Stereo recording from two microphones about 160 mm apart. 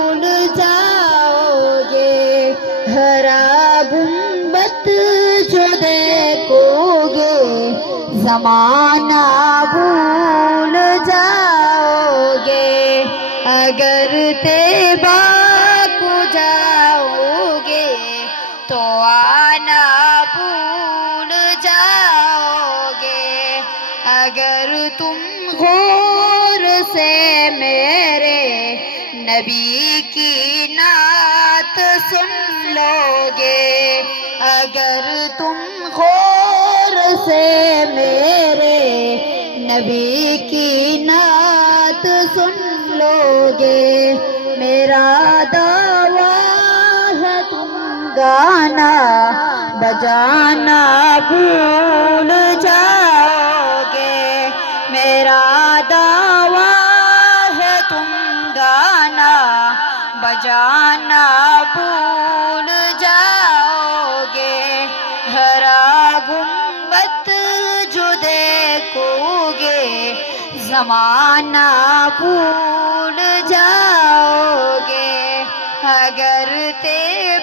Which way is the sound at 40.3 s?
45° right (ahead or behind).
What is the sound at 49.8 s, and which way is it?
Music, 25° left (ahead or behind).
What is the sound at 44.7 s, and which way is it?
Music, 65° right (ahead or behind).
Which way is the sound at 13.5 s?
50° left (ahead or behind).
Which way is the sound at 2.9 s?
50° right (ahead or behind).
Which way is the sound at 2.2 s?
35° right (ahead or behind).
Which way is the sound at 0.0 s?
45° right (ahead or behind).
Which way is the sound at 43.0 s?
55° right (ahead or behind).